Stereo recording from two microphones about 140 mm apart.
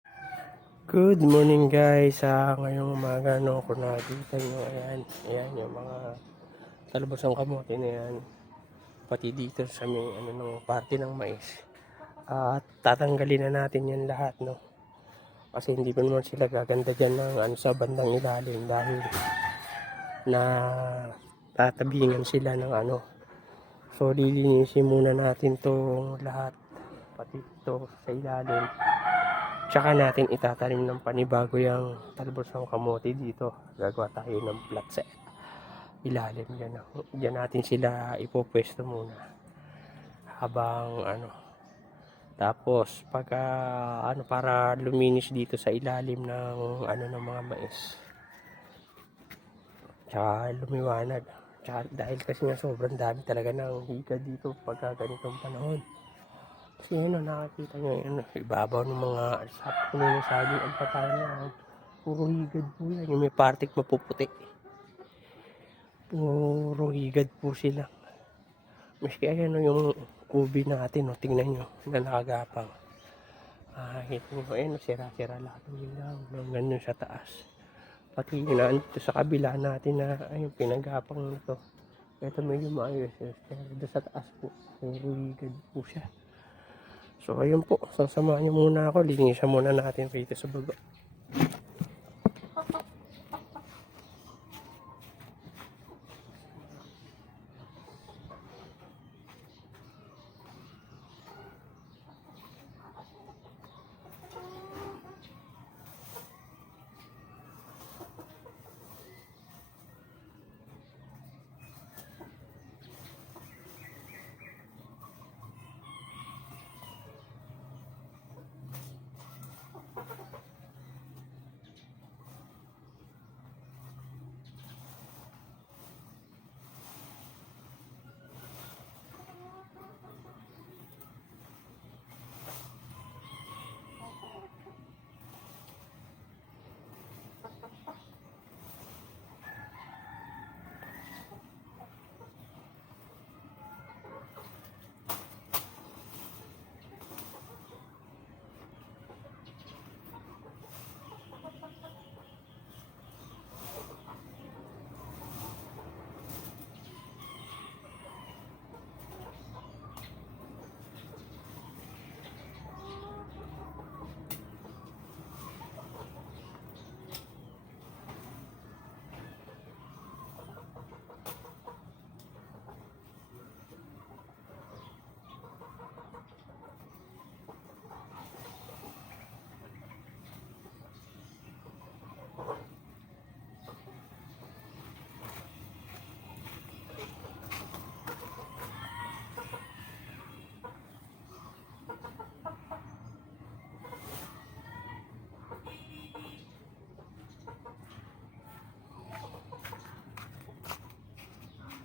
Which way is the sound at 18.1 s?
30° right (ahead or behind).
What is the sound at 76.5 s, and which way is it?
Speech, 10° right (ahead or behind).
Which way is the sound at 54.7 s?
15° right (ahead or behind).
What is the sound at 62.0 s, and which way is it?
Speech, 15° left (ahead or behind).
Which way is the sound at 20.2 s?
30° right (ahead or behind).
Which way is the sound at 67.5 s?
Centre (ahead or behind).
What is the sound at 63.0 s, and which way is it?
Chicken, 5° left (ahead or behind).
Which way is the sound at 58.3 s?
5° left (ahead or behind).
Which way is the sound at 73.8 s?
5° left (ahead or behind).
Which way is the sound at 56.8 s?
30° right (ahead or behind).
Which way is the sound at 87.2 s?
10° right (ahead or behind).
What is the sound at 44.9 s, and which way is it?
A man's voice, 20° right (ahead or behind).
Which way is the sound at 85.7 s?
20° right (ahead or behind).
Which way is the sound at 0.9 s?
10° right (ahead or behind).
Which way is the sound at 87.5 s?
30° right (ahead or behind).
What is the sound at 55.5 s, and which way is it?
Speech, 45° right (ahead or behind).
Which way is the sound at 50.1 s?
20° right (ahead or behind).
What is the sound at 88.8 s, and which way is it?
Speech, 20° right (ahead or behind).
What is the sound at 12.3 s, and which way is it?
Speech, 5° right (ahead or behind).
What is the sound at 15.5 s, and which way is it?
Speech, 25° right (ahead or behind).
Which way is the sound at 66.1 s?
10° right (ahead or behind).